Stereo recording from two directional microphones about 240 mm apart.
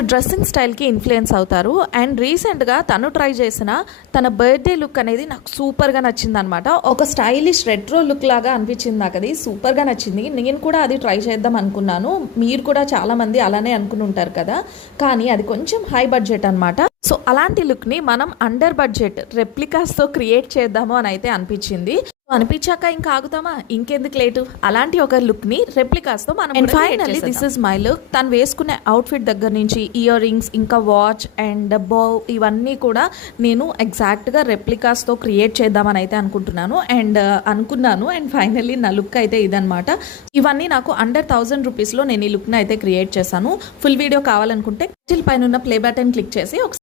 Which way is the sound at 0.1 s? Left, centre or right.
Left.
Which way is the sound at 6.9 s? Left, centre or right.
Left.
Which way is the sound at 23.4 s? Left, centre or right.
Left.